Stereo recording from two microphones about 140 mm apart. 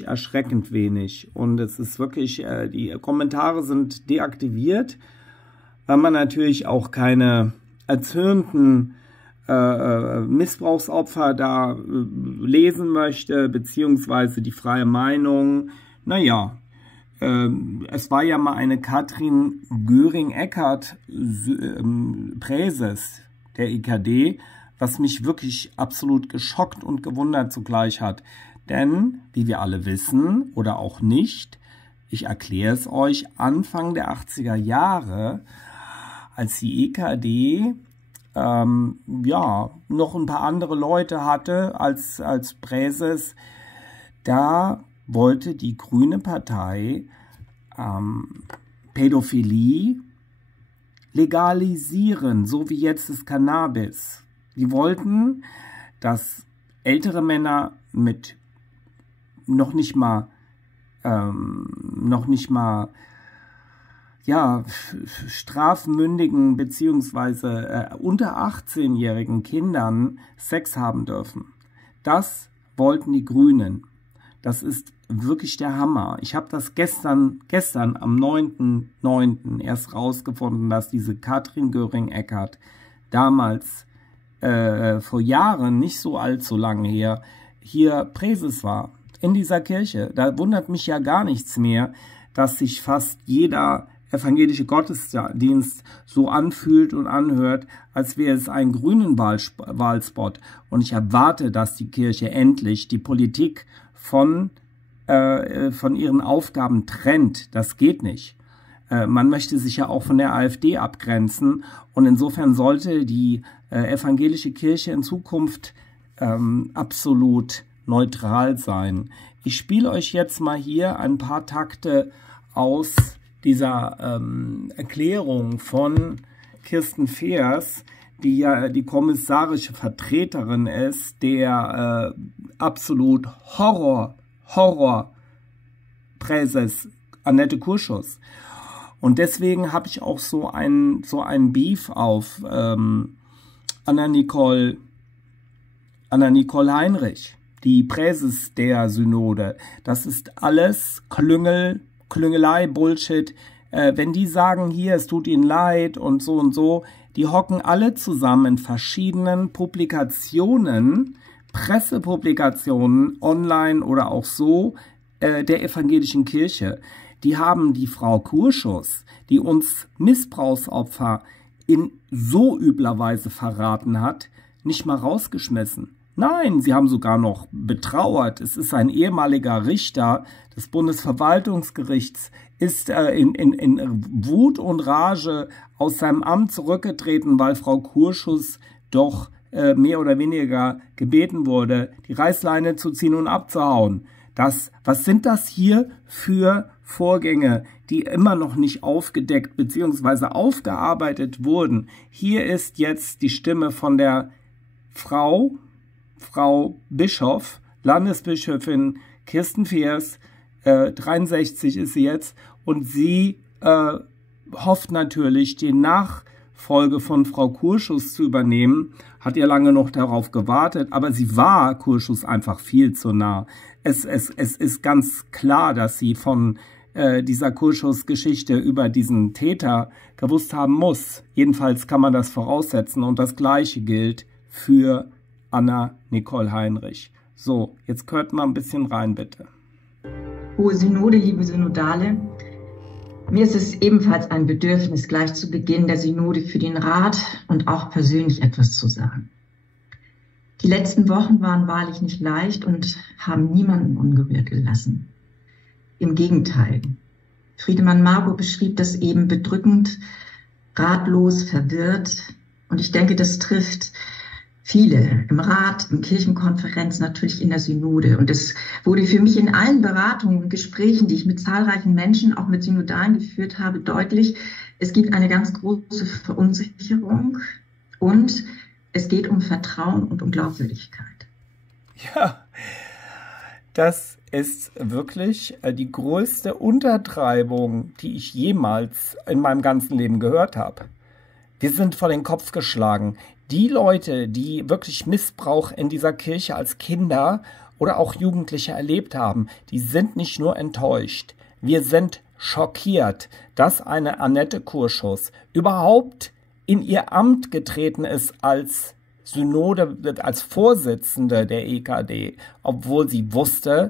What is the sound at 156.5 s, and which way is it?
Speech, 40° left (ahead or behind).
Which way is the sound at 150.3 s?
35° left (ahead or behind).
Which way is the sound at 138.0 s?
20° left (ahead or behind).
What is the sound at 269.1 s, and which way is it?
A woman's voice, 10° left (ahead or behind).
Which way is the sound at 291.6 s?
20° left (ahead or behind).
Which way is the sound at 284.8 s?
15° left (ahead or behind).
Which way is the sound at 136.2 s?
20° left (ahead or behind).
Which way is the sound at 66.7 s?
30° left (ahead or behind).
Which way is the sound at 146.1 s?
35° left (ahead or behind).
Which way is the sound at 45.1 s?
25° left (ahead or behind).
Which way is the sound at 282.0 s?
Centre (ahead or behind).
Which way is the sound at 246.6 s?
10° left (ahead or behind).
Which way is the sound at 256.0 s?
10° left (ahead or behind).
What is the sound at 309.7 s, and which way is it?
Speech, 35° left (ahead or behind).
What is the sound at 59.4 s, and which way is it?
Speech, 25° left (ahead or behind).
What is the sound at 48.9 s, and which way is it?
Speech, 25° left (ahead or behind).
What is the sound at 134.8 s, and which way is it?
Speech, 15° left (ahead or behind).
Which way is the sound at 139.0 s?
25° left (ahead or behind).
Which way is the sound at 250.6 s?
10° left (ahead or behind).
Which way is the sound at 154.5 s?
15° left (ahead or behind).